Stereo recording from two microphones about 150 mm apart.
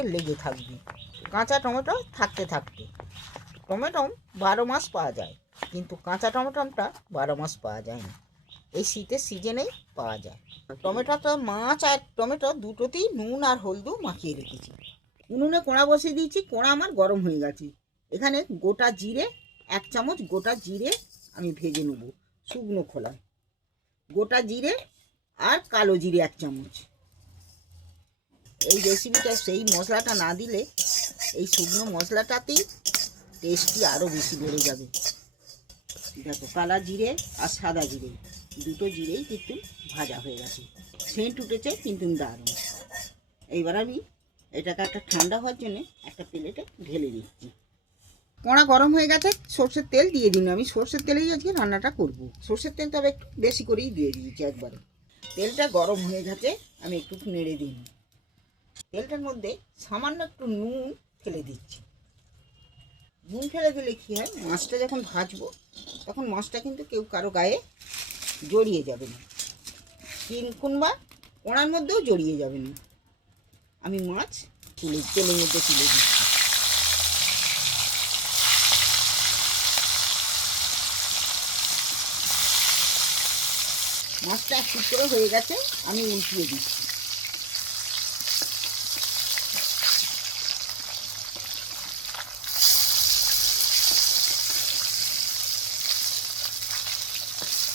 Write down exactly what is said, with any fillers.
লেগে থাকবে কাঁচা টমেটো থাকতে থাকতে। টমেটো বারো মাস পাওয়া যায়, কিন্তু কাঁচা টমেটোটা বারো মাস পাওয়া যায় না, এই শীতের সিজনেই পাওয়া যায়। টমেটোটা মাছ আর টমেটো দুটোতেই নুন আর হলুদ মাখিয়ে রেখেছি। উনুনে কোড়া বসিয়ে দিয়েছি, কোড়া আমার গরম হয়ে গেছে। এখানে গোটা জিরে, এক চামচ গোটা জিরে আমি ভেজে নেব শুকনো খোলায়। গোটা জিরে আর কালো জিরে এক চামচ। এই রেসিপিটা সেই মশলাটা না দিলে এই শুকনো মশলাটাতেই টেস্টি আরও বেশি বেড়ে যাবে। দেখো কালা জিরে আর সাদা জিরে দুটো জিরেই কিন্তু ভাজা হয়ে গেছে, সেন্ট উঠেছে কিন্তু দারুণ। এইবার আমি এটাকে একটা ঠান্ডা হওয়ার জন্য একটা প্লেটে ঢেলে দিচ্ছি। কড়া গরম হয়ে গেছে, সর্ষের তেল দিয়ে দিন। আমি সর্ষের তেলেই আজকে রান্নাটা করব। সর্ষের তেল তবে একটু বেশি করেই দিয়ে দিয়েছি একবারে। তেলটা গরম হয়ে গেছে, আমি একটু নেড়ে দিই। তেলটার মধ্যে সামান্য একটু নুন ফেলে দিচ্ছি। নুন ফেলে দিলে কী হয়, মাছটা যখন ভাজবো তখন মাছটা কিন্তু কেউ কারো গায়ে জড়িয়ে যাবে না, কিংবা কোড়ার মধ্যেও জড়িয়ে যাবে না। আমি মাছ তুলে তেলের মধ্যে তুলে দিচ্ছি। মাছটা এক টুকরো হয়ে গেছে, আমি উল্টিয়ে দিচ্ছি।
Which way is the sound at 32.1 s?
90° right.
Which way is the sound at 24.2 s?
90° right.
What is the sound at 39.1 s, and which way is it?
Speech, 70° right (ahead or behind).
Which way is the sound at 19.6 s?
90° right.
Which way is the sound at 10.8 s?
30° left (ahead or behind).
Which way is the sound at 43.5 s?
70° right (ahead or behind).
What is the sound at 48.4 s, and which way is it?
Speech, 90° right.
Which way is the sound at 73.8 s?
60° right (ahead or behind).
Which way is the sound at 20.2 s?
80° right.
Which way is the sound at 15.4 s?
90° right.